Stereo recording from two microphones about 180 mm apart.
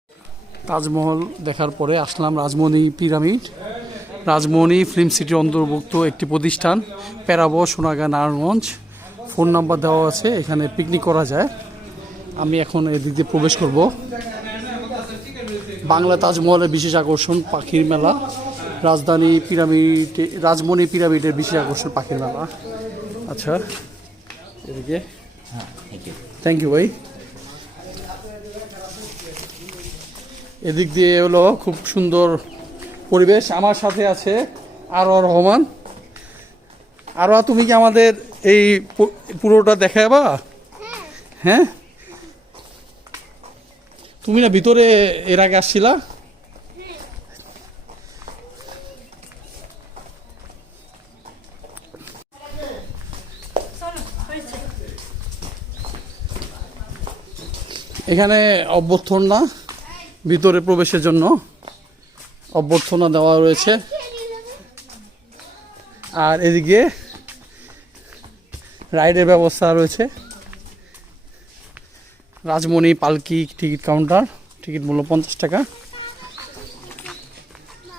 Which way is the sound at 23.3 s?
10° left (ahead or behind).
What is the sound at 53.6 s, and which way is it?
Horse, 30° right (ahead or behind).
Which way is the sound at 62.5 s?
15° right (ahead or behind).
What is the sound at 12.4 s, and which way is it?
A man's voice, 35° right (ahead or behind).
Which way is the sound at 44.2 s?
40° right (ahead or behind).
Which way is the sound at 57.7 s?
25° right (ahead or behind).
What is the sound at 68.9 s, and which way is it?
Speech, 20° right (ahead or behind).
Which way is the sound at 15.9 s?
25° right (ahead or behind).